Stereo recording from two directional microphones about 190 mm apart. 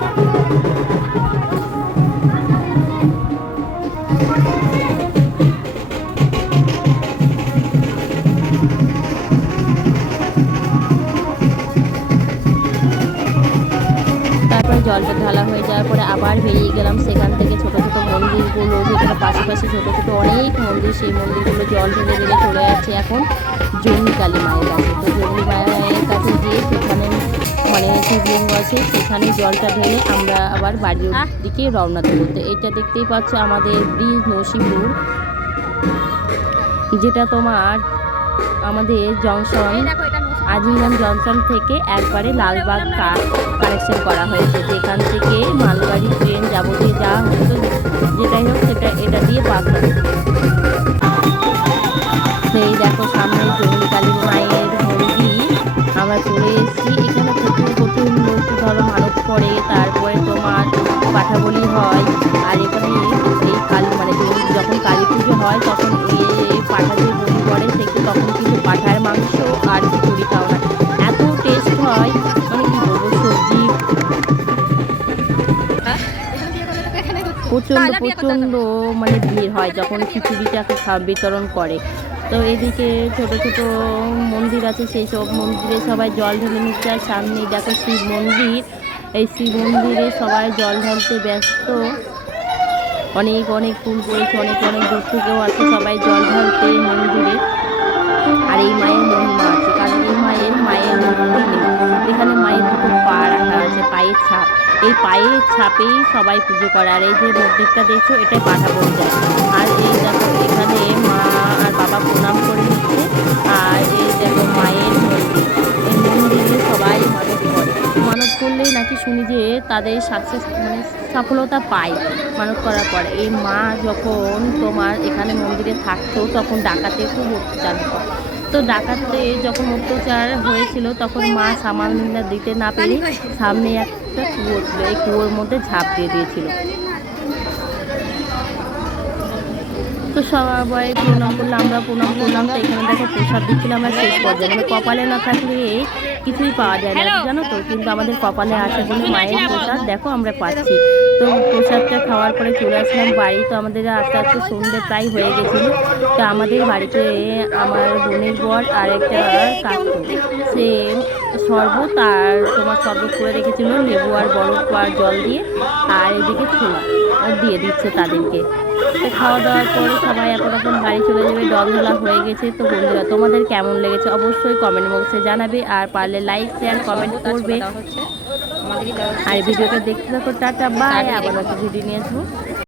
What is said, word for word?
জলটা ঢালা হয়ে যাওয়ার পরে আবার বেরিয়ে গেলাম সেখান থেকে ছোটো ছোটো মন্দিরগুলো, যেখানে পাশাপাশি ছোটো ছোটো অনেক মন্দির, সেই মন্দিরগুলো জল ঢেলে ঢেলে চলে যাচ্ছে এখন জঙ্গি কালী মায়ের কাছে। তো জঙ্গি মায়ের কাছে গিয়ে সেখানে মানে শিবলিঙ্গ আছে, সেখানে জলটা ঢেলে আমরা আবার বাড়ির দিকে রওনা দেবো। তো এটা দেখতেই পাচ্ছ আমাদের ব্রিজ নসিপুর, যেটা তোমার আমাদের জংশন আজিমগঞ্জ জংশন থেকে একবারে লালবাগ কানেকশন করা হয়েছে, যেখান থেকে মালগাড়ি ট্রেন যাবতীয় যা হতো যেটাই হোক সেটা এটা দিয়ে পাস হবে। সেই দেখো সামনে জঙ্গি কালী মায়ের মন্দির আমরা চলে এসেছি। এখানে প্রচুর প্রচুর লোক ধরো মানত করে, তারপরে তোমার পাঠা বলি হয়। আর এখানে এই কালী মানে যখন কালী পুজো হয় তখন এই পাঠা যে বলি করে সেগুলো তখন কিন্তু পাঠার মাংস আর খিচুড়ি খাওয়া হয়, এত টেস্ট হয় মানে কি বলবো। সবজি প্রচণ্ড প্রচণ্ড মানে ভিড় হয় যখন খিচুড়িটাকে বিতরণ করে। তো এদিকে ছোট ছোট মন্দির আছে, সেই সব মন্দিরে সবাই জল ঢেলে নিচ্ছে। আর সামনে দেখো শিব মন্দির, এই শিব মন্দিরে সবাই জল ঢালতে ব্যস্ত। অনেক অনেক ফুল পড়েছে, অনেক অনেক দূর থেকেও আছে সবাই জল ঢালতে মন্দিরে। আর এই মায়ের মহিমা আছে, কারণ এই মায়ের মায়ের মূর্তি নেই, এখানে মায়ের দুটো পা রাখা আছে, পায়ের ছাপ, এই পায়ের ছাপেই সবাই পুজো করে। আর এই যে মন্দিরটা দেখছো এটাই পাঠা বলে যায়। আর এই দেখো এখানে মা আর বাবা প্রণাম করে নিচ্ছে। আর এই দেখো মায়ের মন্দির, এই মন্দিরে সবাই মানত করে, মানত করলেই নাকি শুনি যে তাদের সাকসেস মানে সফলতা পায় মানত করার পর। এই মা যখন তোমার এখানে মন্দিরে থাকতো তখন ডাকাতে খুব অত্যাচার হতো। তো ডাকাতে যখন অত্যাচার হয়েছিল তখন মা সামাল দিতে না পেরে সামনে একটা কুয়ো ছিল, এই কুয়োর মধ্যে ঝাঁপ দিয়ে দিয়েছিল। তো সবাই প্রণাম করলে আমরা প্রণাম করলাম। তো এখানে দেখো প্রসাদ দিচ্ছিলাম আমরা শেষ পর্যায়ে, মানে কপালে না থাকলে কিছুই পাওয়া যায় না জানো তো, কিন্তু আমাদের কপালে আছে বলে মায়ের প্রসাদ দেখো আমরা পাচ্ছি। তো প্রসাদটা খাওয়ার পরে চলে আসলাম বাড়ি। তো আমাদের আস্তে আস্তে সন্ধ্যে প্রায় হয়ে গেছিলো। তো আমাদের বাড়িতে আমার বোনের বর আর একটা কাকু সে শরবত আর তোমার শরবত করে রেখেছিল লেবু আর বরফ আর জল দিয়ে, আর এদিকে ছোলা দিয়ে দিচ্ছে তাদেরকে। তো খাওয়া দাওয়ার পরে সবাই এখন এখন বাড়ি চলে যাবে, জল ঢালা হয়ে গেছে। তো বন্ধুরা তোমাদের কেমন লেগেছে অবশ্যই কমেন্ট বক্সে জানাবে, আর পারলে লাইক শেয়ার কমেন্ট করবে। আর ভিডিওটা দেখতে থাকো, টাটা বাই, আবার একটা ভিডিও নিয়ে আসবো।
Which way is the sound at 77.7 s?
20° left (ahead or behind).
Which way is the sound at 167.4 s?
10° right (ahead or behind).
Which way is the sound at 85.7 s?
10° right (ahead or behind).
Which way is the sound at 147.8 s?
10° right (ahead or behind).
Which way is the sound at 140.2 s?
10° right (ahead or behind).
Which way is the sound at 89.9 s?
10° right (ahead or behind).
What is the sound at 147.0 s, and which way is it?
Speech, centre (ahead or behind).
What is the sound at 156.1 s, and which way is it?
A woman's voice, 10° right (ahead or behind).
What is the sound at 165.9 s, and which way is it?
Speech, 10° right (ahead or behind).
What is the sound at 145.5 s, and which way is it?
A woman's voice, 10° right (ahead or behind).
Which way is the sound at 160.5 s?
10° right (ahead or behind).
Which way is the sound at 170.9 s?
10° right (ahead or behind).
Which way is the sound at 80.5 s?
10° right (ahead or behind).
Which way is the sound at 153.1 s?
10° right (ahead or behind).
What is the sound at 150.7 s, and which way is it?
Speech, 50° left (ahead or behind).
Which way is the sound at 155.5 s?
45° left (ahead or behind).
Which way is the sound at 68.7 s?
10° right (ahead or behind).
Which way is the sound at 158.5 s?
10° right (ahead or behind).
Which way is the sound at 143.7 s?
10° right (ahead or behind).